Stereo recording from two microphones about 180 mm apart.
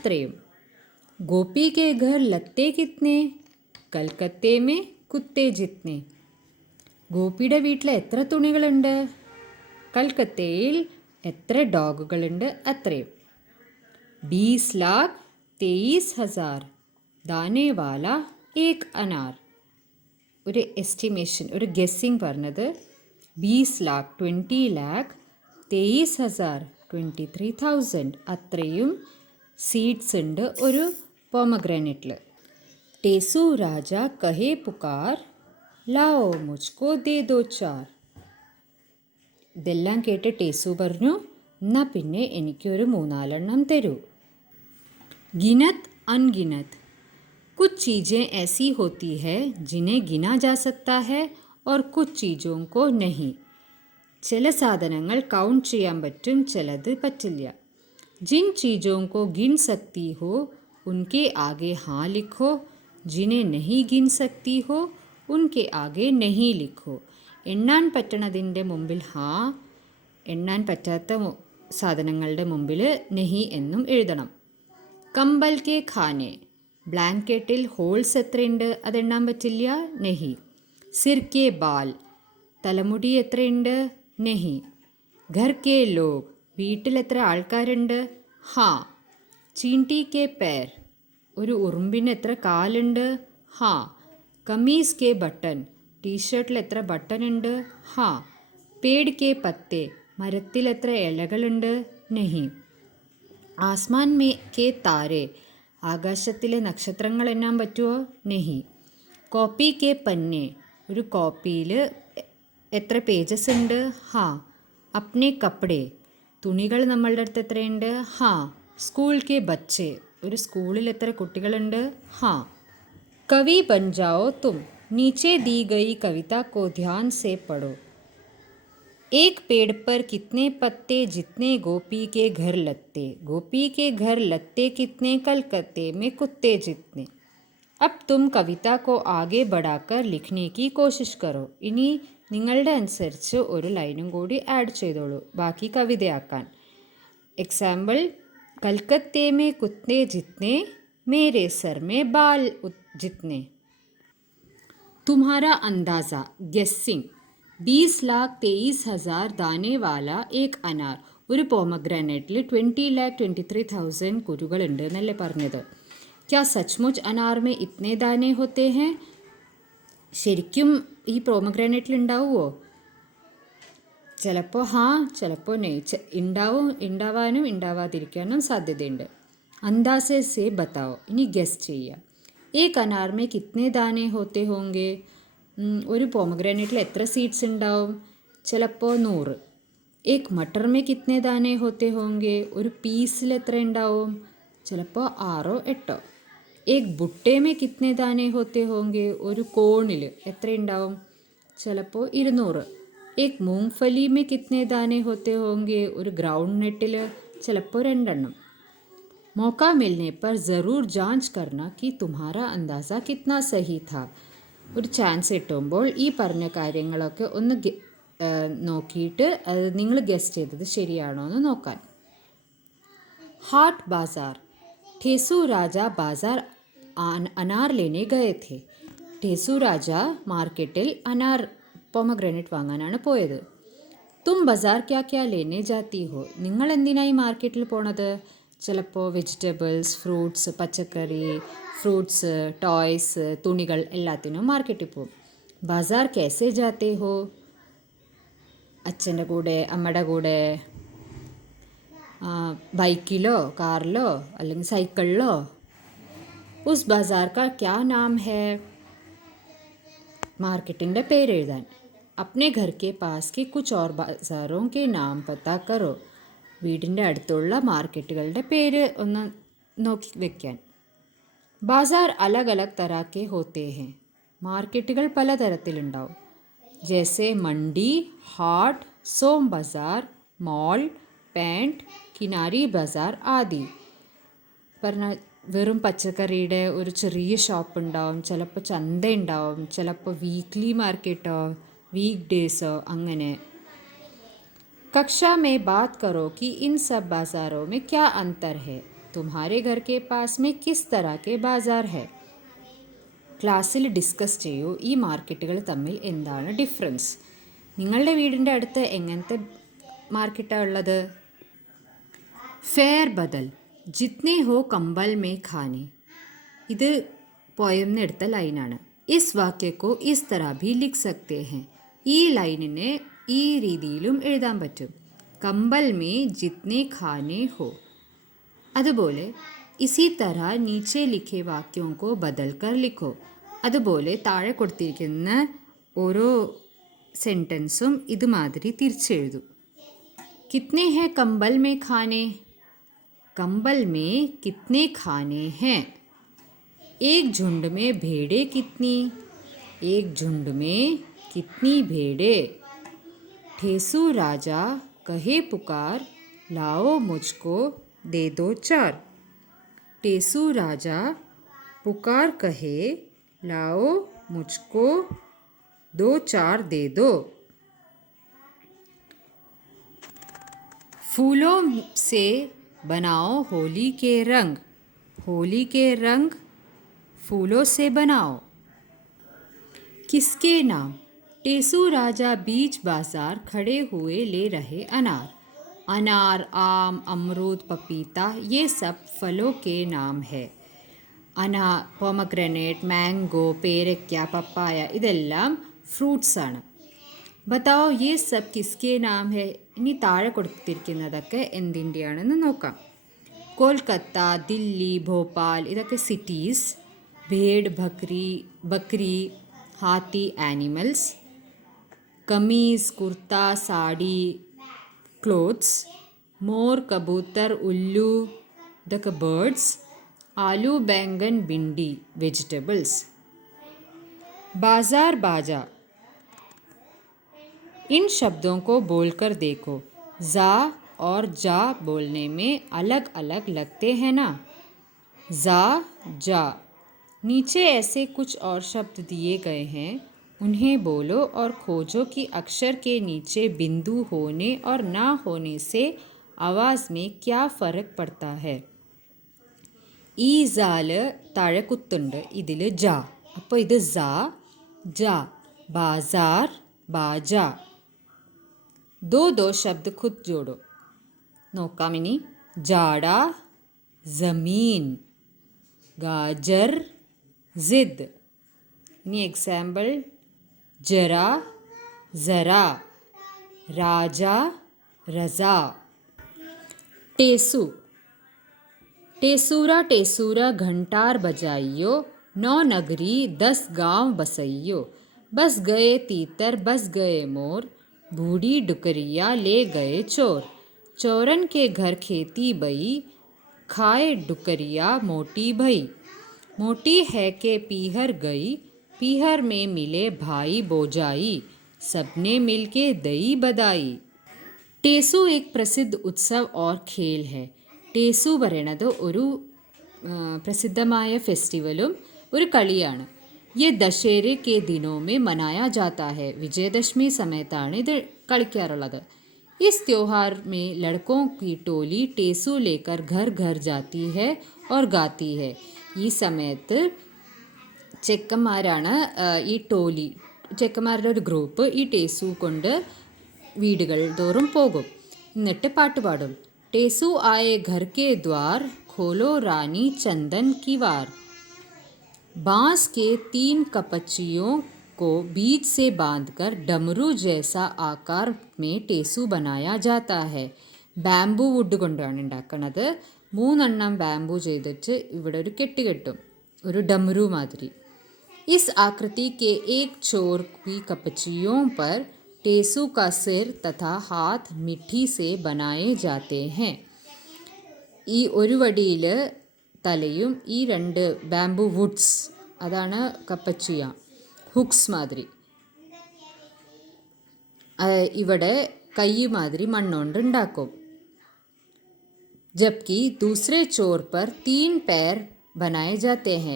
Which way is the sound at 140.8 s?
35° right (ahead or behind).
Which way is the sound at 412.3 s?
35° right (ahead or behind).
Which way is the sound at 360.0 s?
45° right (ahead or behind).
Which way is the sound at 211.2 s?
35° right (ahead or behind).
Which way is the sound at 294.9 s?
35° right (ahead or behind).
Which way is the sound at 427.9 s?
35° right (ahead or behind).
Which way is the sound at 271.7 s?
35° right (ahead or behind).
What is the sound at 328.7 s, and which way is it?
A woman's voice, 40° right (ahead or behind).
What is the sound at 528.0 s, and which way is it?
Speech, 35° right (ahead or behind).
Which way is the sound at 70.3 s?
35° right (ahead or behind).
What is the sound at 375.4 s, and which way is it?
A woman's voice, 55° right (ahead or behind).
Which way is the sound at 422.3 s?
40° right (ahead or behind).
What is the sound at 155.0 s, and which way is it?
A woman's voice, 35° right (ahead or behind).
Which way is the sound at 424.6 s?
40° right (ahead or behind).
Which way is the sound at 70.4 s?
40° right (ahead or behind).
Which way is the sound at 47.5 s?
35° right (ahead or behind).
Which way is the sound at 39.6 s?
40° right (ahead or behind).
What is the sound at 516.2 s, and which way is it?
A woman's voice, 30° right (ahead or behind).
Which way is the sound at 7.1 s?
30° right (ahead or behind).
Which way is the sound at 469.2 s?
35° right (ahead or behind).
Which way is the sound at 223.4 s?
35° right (ahead or behind).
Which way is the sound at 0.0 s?
30° right (ahead or behind).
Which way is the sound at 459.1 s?
35° right (ahead or behind).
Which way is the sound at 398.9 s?
40° right (ahead or behind).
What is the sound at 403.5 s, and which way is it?
Speech, 40° right (ahead or behind).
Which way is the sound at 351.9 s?
35° right (ahead or behind).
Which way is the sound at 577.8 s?
25° right (ahead or behind).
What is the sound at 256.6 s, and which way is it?
A woman's voice, 30° right (ahead or behind).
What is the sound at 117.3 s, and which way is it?
A woman's voice, 40° right (ahead or behind).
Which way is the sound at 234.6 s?
30° right (ahead or behind).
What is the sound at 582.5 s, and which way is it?
A woman's voice, 25° right (ahead or behind).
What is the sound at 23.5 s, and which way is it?
A woman's voice, 30° right (ahead or behind).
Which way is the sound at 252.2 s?
35° right (ahead or behind).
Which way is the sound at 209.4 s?
35° right (ahead or behind).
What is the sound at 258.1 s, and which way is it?
A woman's voice, 35° right (ahead or behind).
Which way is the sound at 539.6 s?
30° right (ahead or behind).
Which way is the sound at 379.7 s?
40° right (ahead or behind).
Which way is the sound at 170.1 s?
35° right (ahead or behind).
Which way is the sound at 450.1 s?
35° right (ahead or behind).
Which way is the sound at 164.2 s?
35° right (ahead or behind).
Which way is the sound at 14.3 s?
35° right (ahead or behind).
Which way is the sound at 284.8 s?
35° right (ahead or behind).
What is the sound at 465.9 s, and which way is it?
A woman's voice, 35° right (ahead or behind).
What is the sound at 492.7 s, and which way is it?
A woman's voice, 35° right (ahead or behind).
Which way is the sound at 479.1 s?
30° right (ahead or behind).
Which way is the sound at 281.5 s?
35° right (ahead or behind).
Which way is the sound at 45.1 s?
35° right (ahead or behind).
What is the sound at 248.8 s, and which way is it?
A woman's voice, 35° right (ahead or behind).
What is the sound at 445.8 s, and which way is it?
A woman's voice, 35° right (ahead or behind).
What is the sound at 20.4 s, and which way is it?
A woman's voice, 30° right (ahead or behind).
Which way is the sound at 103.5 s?
40° right (ahead or behind).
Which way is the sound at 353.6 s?
35° right (ahead or behind).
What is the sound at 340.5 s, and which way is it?
A woman's voice, 40° right (ahead or behind).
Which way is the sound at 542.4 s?
25° right (ahead or behind).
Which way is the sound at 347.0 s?
40° right (ahead or behind).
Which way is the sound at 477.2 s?
30° right (ahead or behind).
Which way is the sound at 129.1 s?
35° right (ahead or behind).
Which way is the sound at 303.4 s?
35° right (ahead or behind).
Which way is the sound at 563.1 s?
25° right (ahead or behind).